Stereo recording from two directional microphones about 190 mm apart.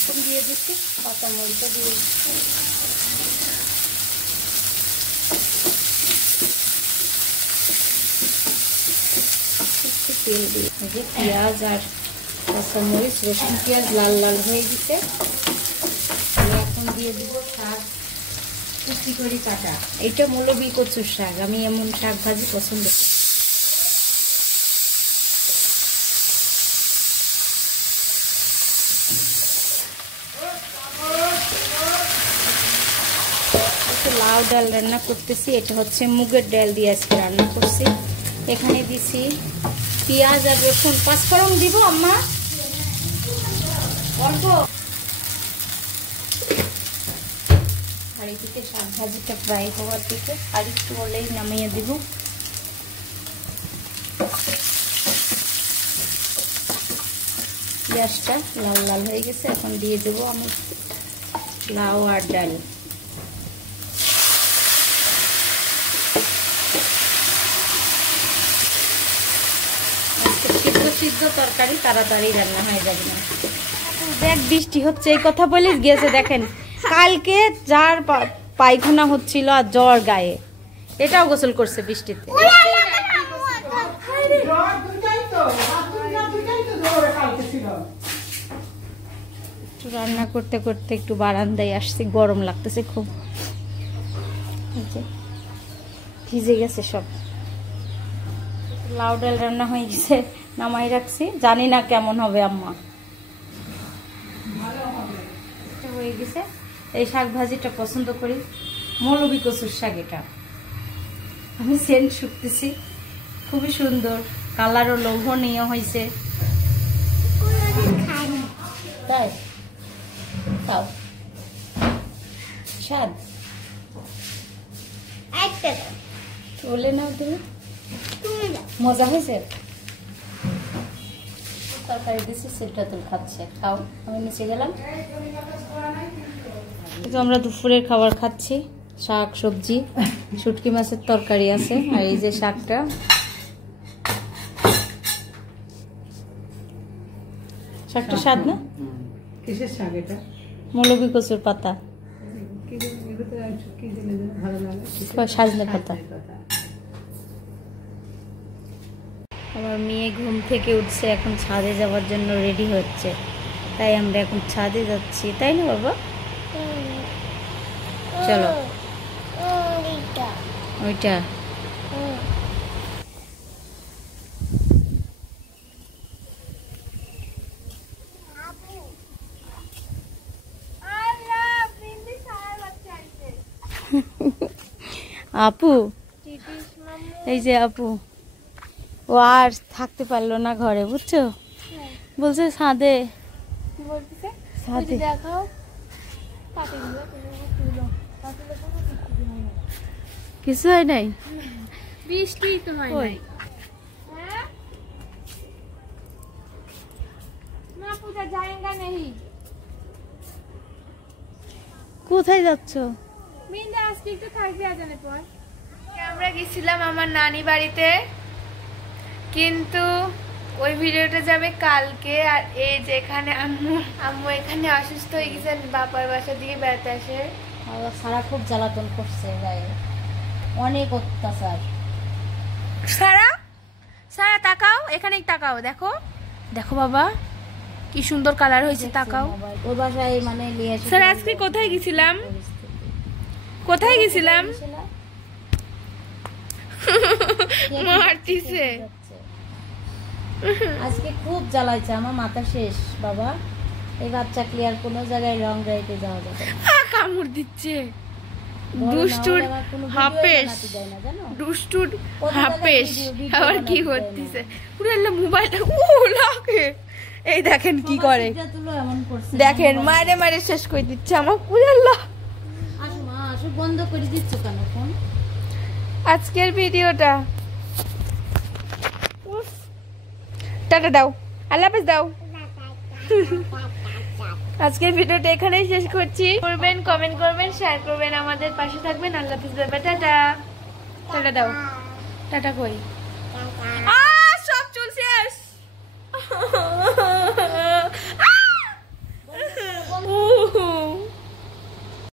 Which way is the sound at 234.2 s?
15° left (ahead or behind).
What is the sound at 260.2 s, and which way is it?
Speech, 25° left (ahead or behind).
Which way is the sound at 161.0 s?
5° left (ahead or behind).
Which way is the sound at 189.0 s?
10° left (ahead or behind).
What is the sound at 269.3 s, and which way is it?
A woman's voice, centre (ahead or behind).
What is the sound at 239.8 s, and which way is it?
A woman's voice, 20° right (ahead or behind).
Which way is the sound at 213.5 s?
50° right (ahead or behind).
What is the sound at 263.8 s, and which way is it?
A woman's voice, 10° left (ahead or behind).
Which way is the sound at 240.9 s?
30° left (ahead or behind).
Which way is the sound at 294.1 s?
Centre (ahead or behind).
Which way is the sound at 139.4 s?
25° left (ahead or behind).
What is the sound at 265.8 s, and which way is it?
Speech, 20° left (ahead or behind).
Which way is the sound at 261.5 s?
10° left (ahead or behind).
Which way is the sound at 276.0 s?
5° left (ahead or behind).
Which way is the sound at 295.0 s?
10° right (ahead or behind).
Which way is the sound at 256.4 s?
25° left (ahead or behind).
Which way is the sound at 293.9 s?
15° left (ahead or behind).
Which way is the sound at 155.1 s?
20° left (ahead or behind).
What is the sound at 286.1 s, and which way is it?
A woman's voice, centre (ahead or behind).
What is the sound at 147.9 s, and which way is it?
Speech, 30° left (ahead or behind).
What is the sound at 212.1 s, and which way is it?
Speech, 40° left (ahead or behind).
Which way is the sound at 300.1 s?
20° right (ahead or behind).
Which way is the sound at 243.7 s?
20° left (ahead or behind).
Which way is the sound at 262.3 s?
25° left (ahead or behind).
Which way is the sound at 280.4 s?
Centre (ahead or behind).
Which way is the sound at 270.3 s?
5° left (ahead or behind).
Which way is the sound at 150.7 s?
30° left (ahead or behind).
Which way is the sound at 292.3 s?
20° left (ahead or behind).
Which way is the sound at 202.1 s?
60° right (ahead or behind).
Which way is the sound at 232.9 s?
25° left (ahead or behind).